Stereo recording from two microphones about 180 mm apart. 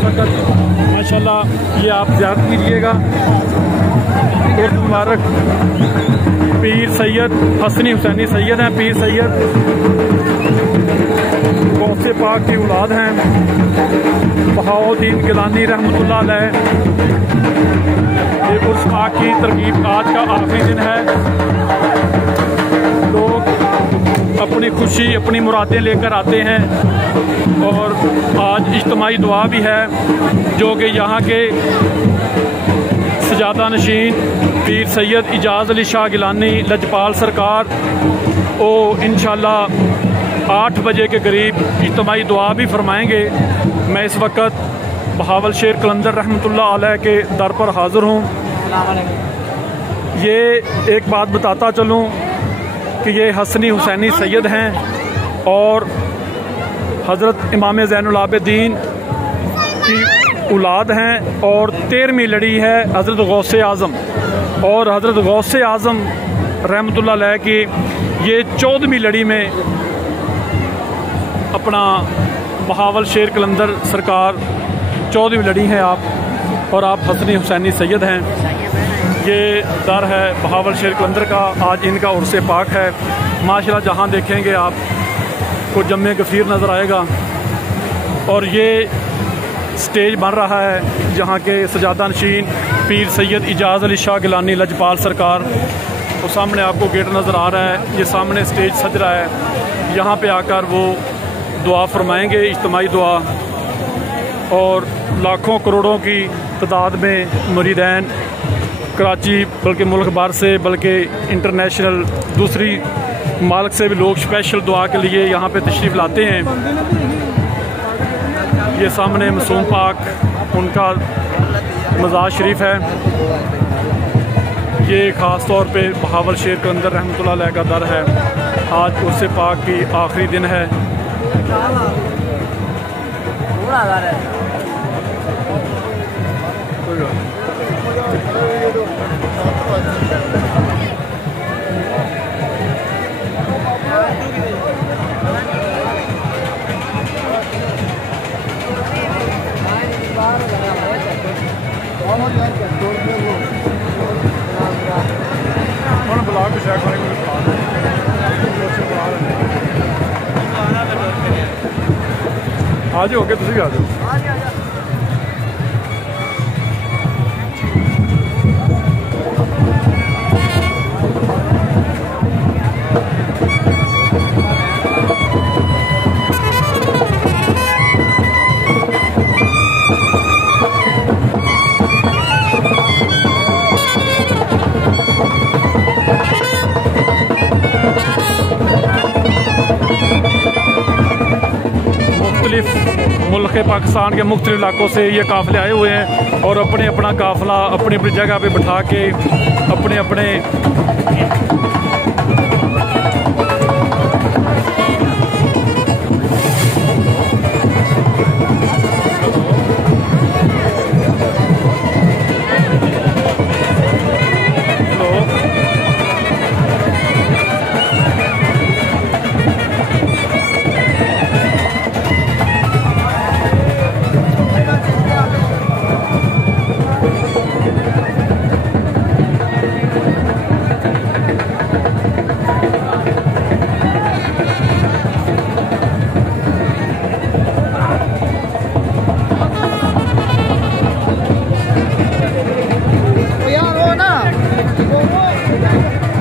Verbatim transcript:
माशाल्लाह ये आप ज़ियारत कीजिएगा। मुबारक पीर सैयद हसनी हुसैनी सैयद हैं, पीर सैयद गौसे पाक की औलाद हैं। बहाउद्दीन गिलानी रहमतुल्लाह अलैह। ये उर्स पाक की तरकीब आज का आखिरी दिन है। लोग अपनी खुशी अपनी मुरादें लेकर आते हैं और आज इज्तिमाई दुआ भी है जो कि यहाँ के सजादा नशीन पीर सैयद इजाज़ अली शाह गिलानी लजपाल सरकार वो इंशाल्लाह आठ बजे के करीब इज्तिमाई दुआ भी फरमाएंगे। मैं इस वक्त बहावल शेर कलंदर रहमतुल्लाह अलैह के दर पर हाज़िर हूँ। ये एक बात बताता चलूँ कि ये हसनी हुसैनी सैयद हैं और हज़रत इमाम ज़ैनुल आबिदीन की औलाद हैं और तेरहवीं लड़ी है हज़रत गौसे आज़म और हज़रत गौसे आज़म रहमतुल्लाह अलैह की ये चौदहवीं लड़ी में अपना बहावल शेर कलंदर सरकार चौदहवीं लड़ी हैं आप और आप हसनी हुसैनी सैयद हैं। ये दर है बहावल शेर कलंदर का। आज इनका उर्स पाक है माशाल्लाह। जहाँ देखेंगे आप को जम्मे गफ़ीर नज़र आएगा और ये स्टेज बन रहा है जहाँ के सजादा नशीन पीर सैयद इजाज़ अली शाह गिलानी लजपाल सरकार। और सामने आपको गेट नज़र आ रहा है। ये सामने स्टेज सज रहा है। यहाँ पे आकर वो दुआ फरमाएंगे इज्तिमाई दुआ और लाखों करोड़ों की तादाद में मुरीदैन कराची बल्कि मुल्क भर से बल्कि इंटरनेशनल दूसरी मालिक से भी लोग स्पेशल दुआ के लिए यहाँ पे तशरीफ़ लाते हैं। ये सामने मासूम पाक उनका मज़ार शरीफ है। ये ख़ास तौर पे बहावल शेर कलंदर रहमतुल्लाह अलैह का दर है। आज उर्स पाक की आखिरी दिन है। ब्लॉग आ जाओ के तुम आ जाओ। मुल्क पाकिस्तान के मुख्तलिफ इलाकों से ये काफ़िले आए हुए हैं और अपने अपना काफ़िला अपनी अपनी जगह पे बिठा के अपने अपने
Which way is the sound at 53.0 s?
10° right (ahead or behind).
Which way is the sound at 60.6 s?
15° right (ahead or behind).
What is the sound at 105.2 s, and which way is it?
Speech, 10° right (ahead or behind).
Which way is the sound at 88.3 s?
5° right (ahead or behind).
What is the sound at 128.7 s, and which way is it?
Speech, 5° left (ahead or behind).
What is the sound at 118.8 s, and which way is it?
Speech, centre (ahead or behind).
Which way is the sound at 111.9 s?
15° right (ahead or behind).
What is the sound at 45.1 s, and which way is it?
Speech, 5° right (ahead or behind).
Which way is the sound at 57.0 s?
15° right (ahead or behind).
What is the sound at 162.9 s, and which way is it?
Speech, 25° right (ahead or behind).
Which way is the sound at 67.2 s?
5° right (ahead or behind).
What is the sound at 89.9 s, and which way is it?
Speech, 5° right (ahead or behind).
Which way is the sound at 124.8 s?
Centre (ahead or behind).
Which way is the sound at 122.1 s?
10° right (ahead or behind).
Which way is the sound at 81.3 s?
15° right (ahead or behind).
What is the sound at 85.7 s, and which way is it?
Speech, centre (ahead or behind).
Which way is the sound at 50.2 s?
10° right (ahead or behind).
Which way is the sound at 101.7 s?
Centre (ahead or behind).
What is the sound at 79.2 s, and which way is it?
Speech, 5° right (ahead or behind).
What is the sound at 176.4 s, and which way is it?
Music, 35° right (ahead or behind).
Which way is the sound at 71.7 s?
Centre (ahead or behind).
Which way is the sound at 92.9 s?
5° right (ahead or behind).